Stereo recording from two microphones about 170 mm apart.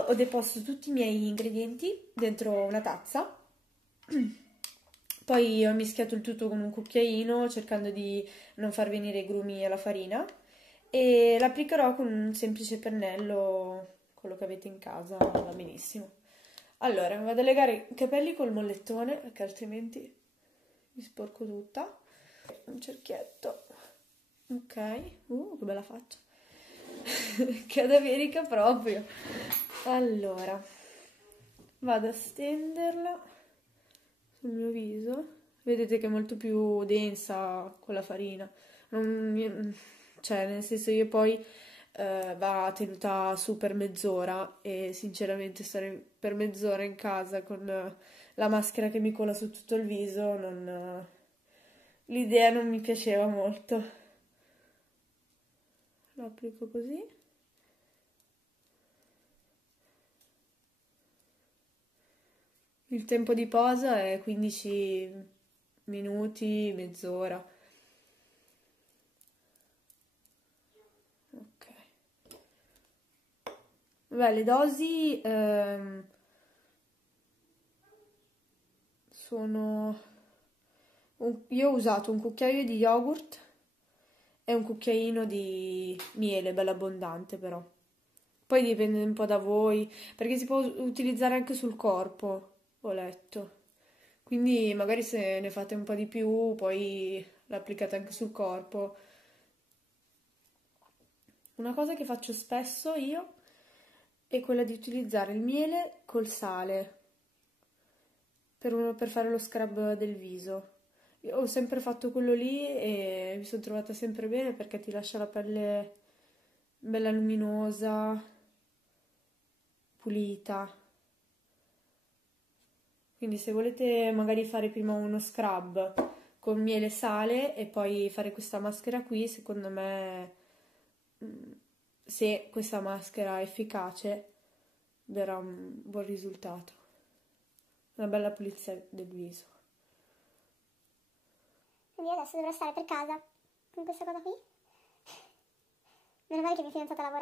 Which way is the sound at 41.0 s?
5° left (ahead or behind).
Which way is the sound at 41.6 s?
Centre (ahead or behind).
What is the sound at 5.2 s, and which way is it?
A woman's voice, centre (ahead or behind).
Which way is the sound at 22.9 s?
Centre (ahead or behind).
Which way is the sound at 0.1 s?
10° right (ahead or behind).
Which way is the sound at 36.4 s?
5° left (ahead or behind).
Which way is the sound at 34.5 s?
10° left (ahead or behind).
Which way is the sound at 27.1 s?
Centre (ahead or behind).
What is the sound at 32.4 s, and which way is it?
A woman's voice, 5° right (ahead or behind).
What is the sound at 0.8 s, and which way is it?
Speech, centre (ahead or behind).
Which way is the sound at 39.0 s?
10° left (ahead or behind).